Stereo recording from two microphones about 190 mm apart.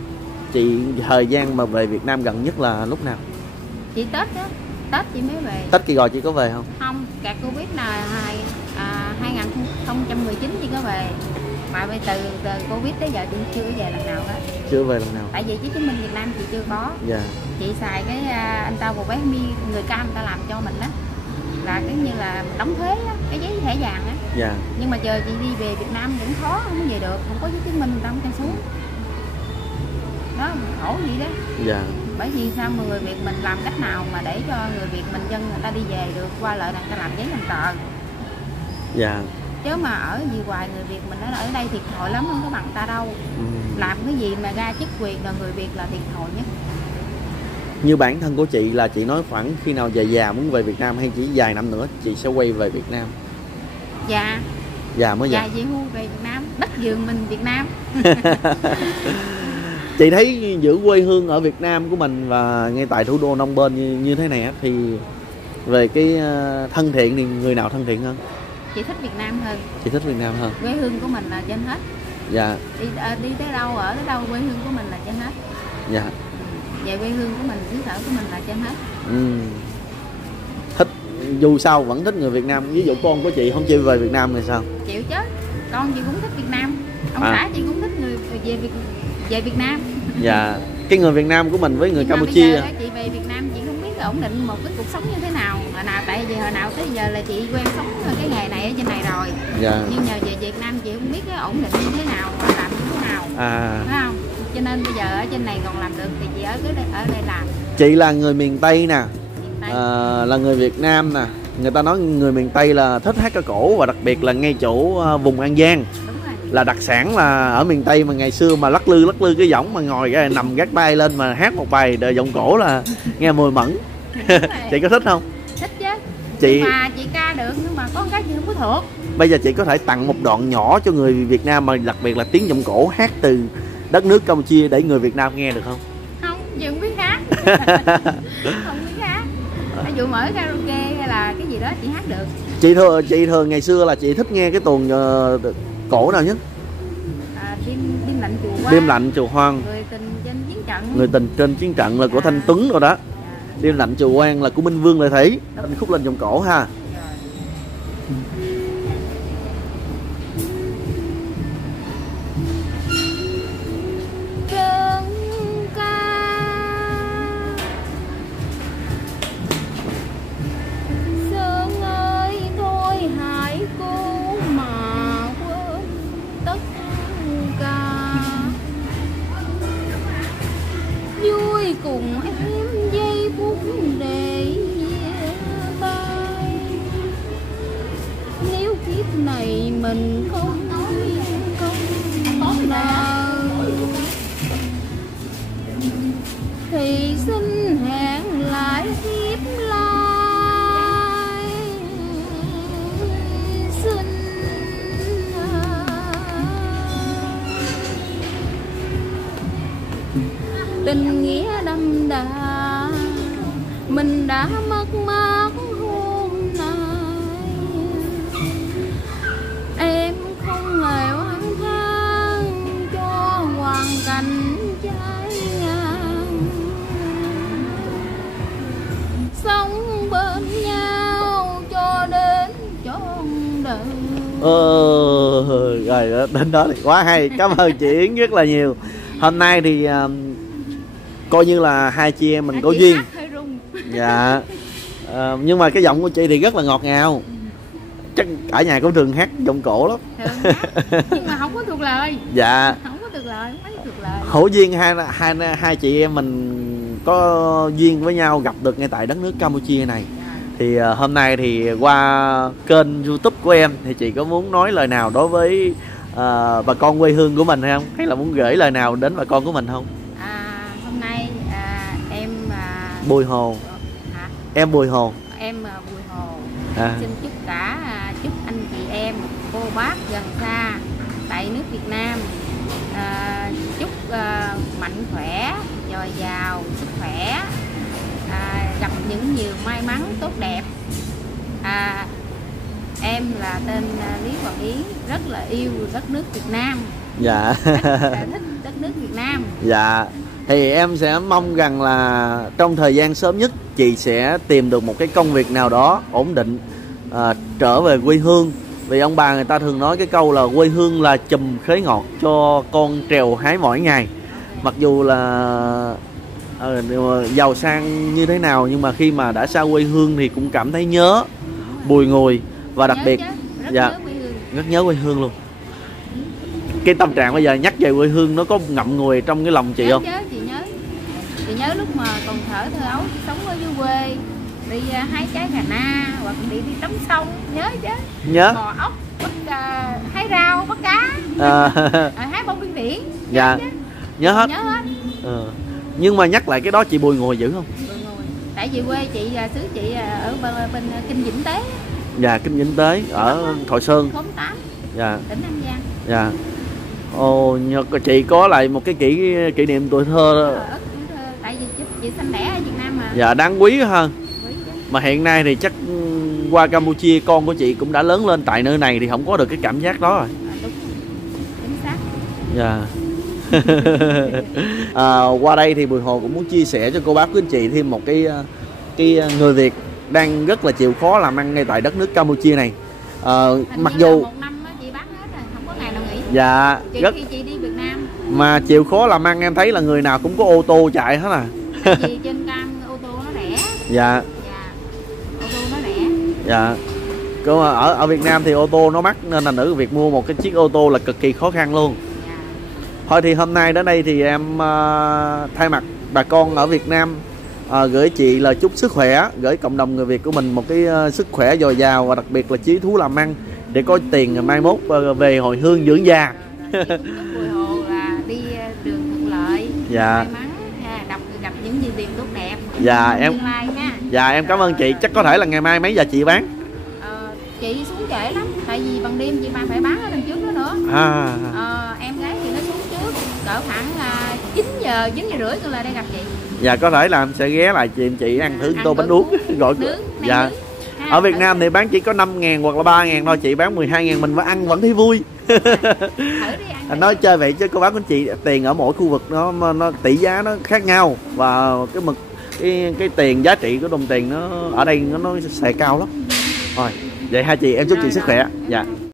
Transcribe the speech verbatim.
Chị thời gian mà về Việt Nam gần nhất là lúc nào? Chị Tết đó, Tết chị mới về. Tết kỳ rồi chị có về không? Không, cả Covid là hai à, hai không một chín chị có về. Mà từ, từ Covid tới giờ chị chưa về lần nào hết. Chưa về lần nào? Tại vì chứng minh Việt Nam chị chưa có. Dạ. Chị xài cái anh ta một vé mi người cam người ta làm cho mình đó, là cái như là đóng thuế á, cái giấy thẻ vàng á. Dạ. Nhưng mà giờ chị đi về Việt Nam cũng khó, không về được, không có giấy chứng minh người ta không cho xuống. Đó, khổ gì đó. Dạ. Bởi vì sao mà người Việt mình làm cách nào mà để cho người Việt mình dân người ta đi về được, qua lại người ta làm giấy làm tờ. Dạ. Chứ mà ở gì hoài người Việt mình nói là ở đây thiệt thòi lắm, không có bằng ta đâu. Ừ. Làm cái gì mà ra chức quyền là người Việt là thiệt thòi nhất. Như bản thân của chị là chị nói khoảng khi nào già già muốn về Việt Nam hay chỉ vài năm nữa chị sẽ quay về Việt Nam? Dạ. Dạ mới già về hưu về Việt Nam, đất vườn mình Việt Nam. Chị thấy giữ quê hương ở Việt Nam của mình và ngay tại thủ đô Phnom Penh như, như thế này thì về cái thân thiện thì người nào thân thiện hơn? Chị thích Việt Nam hơn. Chị thích Việt Nam hơn. Quê hương của mình là trên hết. Dạ. Đi à, đi tới đâu ở tới đâu quê hương của mình là trên hết. Dạ. Về quê hương của mình, xứ sở của mình là trên hết. Ừ. Thích, dù sao vẫn thích người Việt Nam. Ví dụ con của chị không chịu về Việt Nam thì sao? Chịu chứ. Con chị cũng thích Việt Nam. Ông à. xã chị cũng thích người về Việt về Việt Nam. Dạ. Cái người Việt Nam của mình với người nhưng Campuchia. Mà bây giờ chị về Việt Nam chị không biết ổn định một cái cuộc sống như thế nào. Hồi nào tại vì hồi nào tới giờ là chị quen sống cái nghề này ở trên này rồi. Dạ. Nhưng nhờ về Việt Nam chị không biết cái ổn định như thế nào mà làm như thế nào. À. Phải không? Cho nên bây giờ ở trên này còn làm được thì chị ở cái đây, ở đây làm. Chị là người miền Tây nè, Tây. À, là người Việt Nam nè. Người ta nói người miền Tây là thích hát ca cổ và đặc biệt là ngay chỗ vùng An Giang. Đúng rồi. Là đặc sản là ở miền Tây mà ngày xưa mà lắc lư lắc lư cái võng mà ngồi cái nằm gác tay lên mà hát một bài đời giọng cổ là nghe mùi mẫn. Chị có thích không? Thích chứ. Chị nhưng mà chị ca được nhưng mà có cái gì không có thuộc. Bây giờ chị có thể tặng một đoạn nhỏ cho người Việt Nam mà đặc biệt là tiếng giọng cổ hát từ đất nước Campuchia để người Việt Nam nghe được không? Không, chị không biết hát. Không biết hát. Ví dụ mở karaoke hay là cái gì đó chị hát được. Chị thường chị thường ngày xưa là chị thích nghe cái tuồng uh, cổ nào nhất? À, đêm, đêm lạnh chùa Hoang. Đêm lạnh chùa Hoang. Người tình trên chiến trận. Người tình trên chiến trận là của à. Thanh Tuấn rồi đó. À. Đêm lạnh chùa Hoang là của Minh Vương Lệ Thủy. Anh khúc lên giọng cổ ha. Cùng em giây phút để tay, nếu kiếp này mình không không nợ thì xin hẹn lại kiếp lai. Xin tình nghĩa đậm đà mình đã mất mát hôm nay, em không hề oán than cho hoàn cảnh trái ngang, sống bên nhau cho đến trọn đời. Ờ, rồi đến đó thì quá hay. Cảm ơn chị Yến rất là nhiều. Hôm nay thì um, coi như là hai chị em mình hai có duyên. Dạ. À, nhưng mà cái giọng của chị thì rất là ngọt ngào. Chắc ở nhà cũng thường hát giọng cổ lắm. Thường hát, nhưng mà không có thuộc lời. Dạ. Không có thuộc lời, không có thuộc lời. Hữu duyên hai hai hai chị em mình có duyên với nhau gặp được ngay tại đất nước Campuchia này. Thì uh, hôm nay thì qua kênh YouTube của em thì chị có muốn nói lời nào đối với uh, bà con quê hương của mình hay không? Hay là muốn gửi lời nào đến bà con của mình không? À, hôm nay à, em à... Bùi Hồ. Hả? Em Bùi Hồ. Em uh, Bùi Hồ. À. Xin chúc cả uh, chúc anh chị em, cô bác gần xa tại nước Việt Nam uh, chúc uh, mạnh khỏe, dồi dào sức khỏe. À, gặp những nhiều may mắn tốt đẹp. À, em là tên Lý Hoàng Yến, rất là yêu đất nước Việt Nam. Dạ. Rất là thích đất nước Việt Nam. Dạ. Thì em sẽ mong rằng là trong thời gian sớm nhất chị sẽ tìm được một cái công việc nào đó ổn định, à, trở về quê hương. Vì ông bà người ta thường nói cái câu là quê hương là chùm khế ngọt cho con trèo hái mỗi ngày. Mặc dù là Ờ, giàu sang như thế nào nhưng mà khi mà đã xa quê hương thì cũng cảm thấy nhớ, bùi ngùi và đặc nhớ biệt rất dạ nhớ rất nhớ quê hương luôn. Cái tâm trạng bây giờ nhắc về quê hương nó có ngậm ngùi trong cái lòng chị nhớ, không? Nhớ, chị nhớ chị nhớ lúc mà còn thở thơ ấu sống ở dưới quê, đi uh, hái trái cà na hoặc đi đi tắm sông, nhớ chứ. Nhớ bò ốc, bắt uh, hái rau, bắt cá, à. hái bông điên điển. Dạ chứ. Nhớ hết. Nhớ hết. Ừ. Nhưng mà nhắc lại cái đó chị bùi ngùi dữ không? Bùi ngùi. Tại vì quê chị xứ chị ở bên, bên Kinh Vĩnh Tế. Dạ, Kinh Vĩnh Tế ở Thoại Sơn. Khóm tám. Dạ. Tỉnh An Giang. Dạ. Ồ, chị có lại một cái kỷ kỷ niệm tuổi thơ. Ờ, tuổi thơ. Tại vì chị, chị sinh đẻ ở Việt Nam mà. Dạ, đáng quý ha. Quý chứ. Mà hiện nay thì chắc qua Campuchia con của chị cũng đã lớn lên tại nơi này thì không có được cái cảm giác đó rồi. À, đúng. Chính xác. Dạ. à, qua đây thì Bùi Hồ cũng muốn chia sẻ cho cô bác quý anh chị thêm một cái cái người Việt đang rất là chịu khó làm ăn ngay tại đất nước Campuchia này. À, mặc dù một năm chị bán hết rồi, không có ngày nào nghỉ. Dạ, chị rất khi chị đi Việt Nam mà chịu khó làm ăn, em thấy là người nào cũng có ô tô chạy hết à. Tại vì trên Cam ô tô nó rẻ. Dạ. Dạ. Ô tô nó rẻ. Dạ. Ở ở Việt Nam thì ô tô nó mắc nên là nữ việc mua một cái chiếc ô tô là cực kỳ khó khăn luôn. Thôi thì hôm nay đến đây thì em uh, thay mặt bà con ở Việt Nam uh, gửi chị là chúc sức khỏe, gửi cộng đồng người Việt của mình một cái uh, sức khỏe dồi dào và đặc biệt là chí thú làm ăn để có tiền mai mốt uh, về hồi hương dưỡng già. Bùi Hồ là đi đường thuận lợi, dạ. may mắn, đọc gặp những gì điều tốt đẹp. Dạ em. Nha. Dạ em cảm ơn chị. Chắc có thể là ngày mai mấy giờ chị bán? Ờ, chị xuống trễ lắm, tại vì ban đêm chị mai phải bán ở đằng trước đó nữa. À. Ờ, em gái chị nó xuống cỡ khoảng uh, chín giờ, chín giờ rưỡi tôi lại đây gặp chị. Dạ có thể là em sẽ ghé lại chị chị ăn thử tô bánh uống gọi nướng, dạ nướng. Ở Việt Nam thì bán chỉ có năm ngàn hoặc là ba ngàn thôi, chị bán mười hai ngàn mình vẫn ăn vẫn thấy vui. À, thử đi ăn nói chơi vậy chứ cô bác anh chị, tiền ở mỗi khu vực nó nó tỷ giá nó khác nhau và cái mực cái cái tiền giá trị của đồng tiền nó ở đây nó nó sẽ cao lắm. Rồi vậy hai chị em chúc chị sức khỏe. Dạ.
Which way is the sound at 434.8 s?
5° left (ahead or behind).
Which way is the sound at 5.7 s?
20° left (ahead or behind).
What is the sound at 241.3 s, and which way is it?
Speech, 25° left (ahead or behind).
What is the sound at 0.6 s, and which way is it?
Speech, 20° left (ahead or behind).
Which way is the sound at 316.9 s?
10° right (ahead or behind).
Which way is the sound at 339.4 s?
5° left (ahead or behind).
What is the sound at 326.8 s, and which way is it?
Speech, 5° right (ahead or behind).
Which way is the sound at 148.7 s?
10° right (ahead or behind).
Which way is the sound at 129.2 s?
10° right (ahead or behind).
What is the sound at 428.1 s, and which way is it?
Music, 5° left (ahead or behind).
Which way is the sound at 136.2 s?
5° left (ahead or behind).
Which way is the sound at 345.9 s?
5° right (ahead or behind).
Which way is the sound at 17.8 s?
Centre (ahead or behind).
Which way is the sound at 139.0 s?
10° left (ahead or behind).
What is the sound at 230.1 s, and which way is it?
Child singing, centre (ahead or behind).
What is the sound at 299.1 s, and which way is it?
Speech, centre (ahead or behind).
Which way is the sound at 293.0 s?
Centre (ahead or behind).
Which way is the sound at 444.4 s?
20° left (ahead or behind).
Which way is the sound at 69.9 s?
25° left (ahead or behind).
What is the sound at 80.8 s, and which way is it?
Speech, 20° left (ahead or behind).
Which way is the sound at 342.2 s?
5° left (ahead or behind).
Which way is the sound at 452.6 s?
10° right (ahead or behind).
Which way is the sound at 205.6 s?
20° left (ahead or behind).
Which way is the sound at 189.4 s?
5° left (ahead or behind).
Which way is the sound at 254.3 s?
15° left (ahead or behind).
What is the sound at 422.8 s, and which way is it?
Speech, centre (ahead or behind).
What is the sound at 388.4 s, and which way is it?
Speech, 10° right (ahead or behind).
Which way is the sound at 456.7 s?
5° left (ahead or behind).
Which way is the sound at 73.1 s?
10° left (ahead or behind).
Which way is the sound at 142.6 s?
20° right (ahead or behind).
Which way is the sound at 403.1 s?
10° right (ahead or behind).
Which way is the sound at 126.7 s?
Centre (ahead or behind).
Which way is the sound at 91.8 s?
Centre (ahead or behind).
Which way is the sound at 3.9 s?
5° left (ahead or behind).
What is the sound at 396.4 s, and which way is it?
Speech, 10° right (ahead or behind).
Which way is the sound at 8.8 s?
Centre (ahead or behind).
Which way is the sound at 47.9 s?
15° left (ahead or behind).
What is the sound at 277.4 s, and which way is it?
Speech, centre (ahead or behind).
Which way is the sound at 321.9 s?
5° right (ahead or behind).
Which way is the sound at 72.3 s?
20° left (ahead or behind).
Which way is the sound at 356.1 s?
10° right (ahead or behind).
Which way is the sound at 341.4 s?
10° right (ahead or behind).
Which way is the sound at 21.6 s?
5° left (ahead or behind).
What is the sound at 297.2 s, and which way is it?
Speech, 20° right (ahead or behind).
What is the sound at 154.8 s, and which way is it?
Speech, 15° right (ahead or behind).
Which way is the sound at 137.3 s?
10° right (ahead or behind).